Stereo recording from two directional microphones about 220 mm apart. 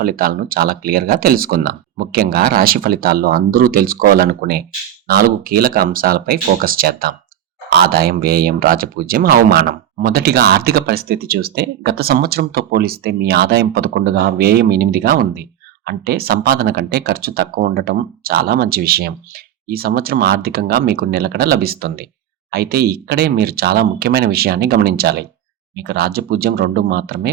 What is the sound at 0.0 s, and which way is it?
Speech, 40° right (ahead or behind).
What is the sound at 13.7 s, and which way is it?
Speech, 45° right (ahead or behind).